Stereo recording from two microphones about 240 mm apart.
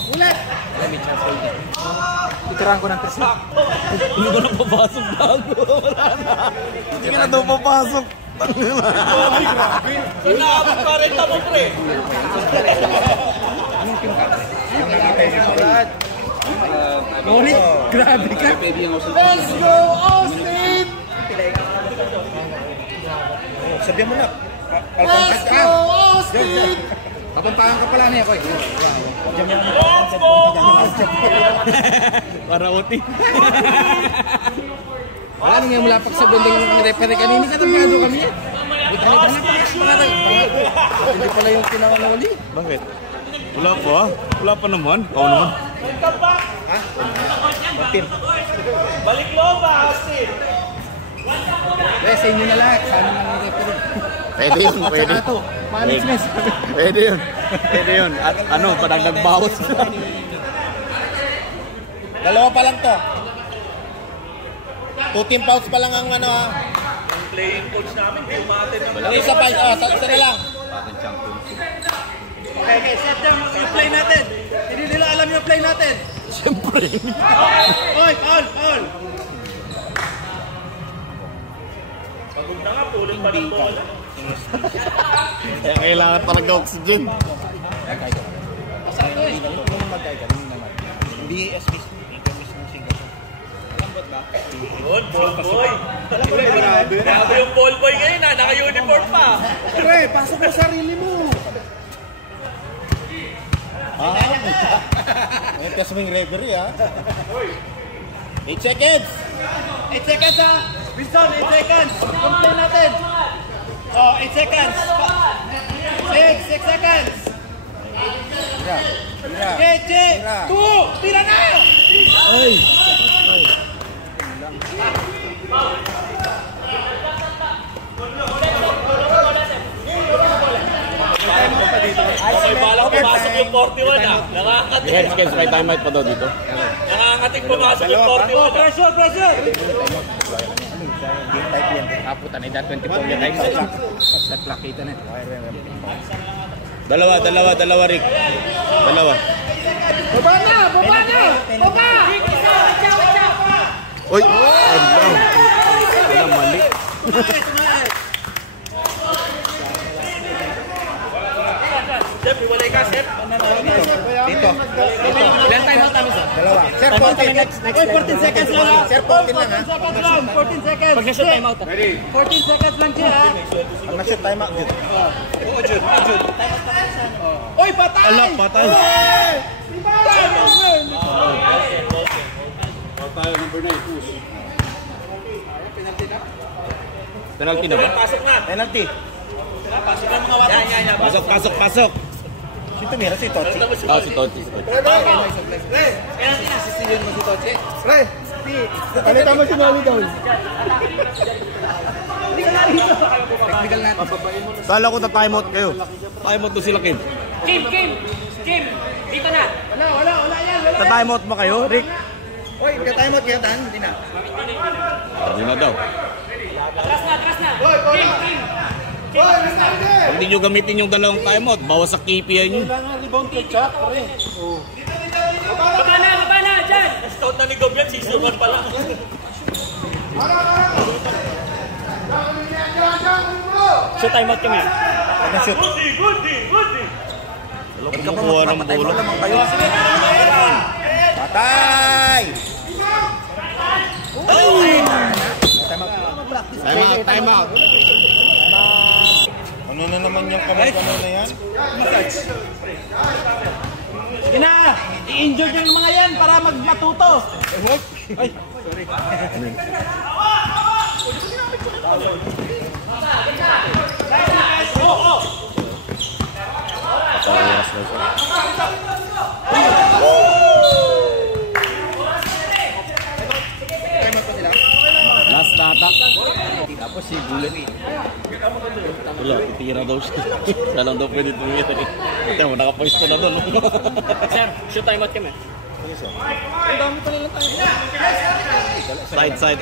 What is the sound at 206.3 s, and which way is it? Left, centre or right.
A man's voice, left.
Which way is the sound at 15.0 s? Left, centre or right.
Left.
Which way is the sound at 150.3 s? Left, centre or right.
Right.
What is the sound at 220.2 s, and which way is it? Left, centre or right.
A man's voice, left.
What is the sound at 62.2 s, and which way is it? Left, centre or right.
A man's voice, left.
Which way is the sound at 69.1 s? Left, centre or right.
Left.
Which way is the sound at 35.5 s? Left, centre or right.
Left.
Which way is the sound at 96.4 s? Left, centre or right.
Right.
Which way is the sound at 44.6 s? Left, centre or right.
Left.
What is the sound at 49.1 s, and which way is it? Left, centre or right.
A man's voice, right.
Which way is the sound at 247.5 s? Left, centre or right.
Centre.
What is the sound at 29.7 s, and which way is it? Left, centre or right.
Speech, right.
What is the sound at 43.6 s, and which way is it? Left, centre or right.
Speech, left.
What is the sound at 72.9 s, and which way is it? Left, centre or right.
A man's voice, left.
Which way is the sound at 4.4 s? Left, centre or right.
Left.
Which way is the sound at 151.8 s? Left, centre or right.
Right.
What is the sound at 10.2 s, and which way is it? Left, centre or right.
A man's voice, right.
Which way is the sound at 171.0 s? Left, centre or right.
Right.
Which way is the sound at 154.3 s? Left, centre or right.
Left.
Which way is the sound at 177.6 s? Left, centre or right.
Left.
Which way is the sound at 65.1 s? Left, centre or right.
Left.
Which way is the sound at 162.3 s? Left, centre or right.
Right.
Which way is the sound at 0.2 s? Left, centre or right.
Left.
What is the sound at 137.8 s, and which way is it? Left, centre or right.
A man's voice, right.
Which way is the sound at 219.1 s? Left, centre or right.
Right.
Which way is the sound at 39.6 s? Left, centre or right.
Left.